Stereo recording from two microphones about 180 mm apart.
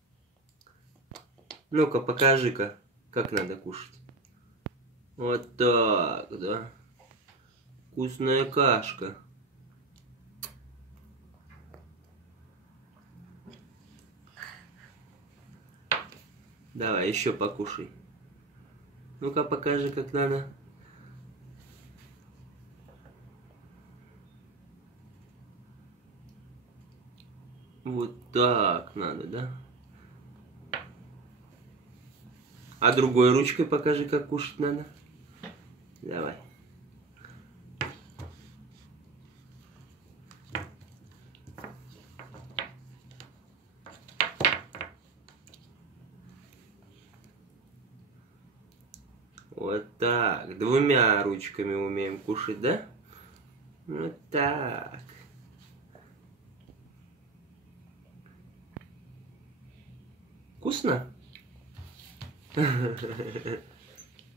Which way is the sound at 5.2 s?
40° right (ahead or behind).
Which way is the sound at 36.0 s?
35° right (ahead or behind).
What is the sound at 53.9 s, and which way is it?
Speech, 40° right (ahead or behind).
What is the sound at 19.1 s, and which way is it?
Speech, 40° right (ahead or behind).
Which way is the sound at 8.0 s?
40° right (ahead or behind).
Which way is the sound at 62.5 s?
30° right (ahead or behind).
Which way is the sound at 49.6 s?
40° right (ahead or behind).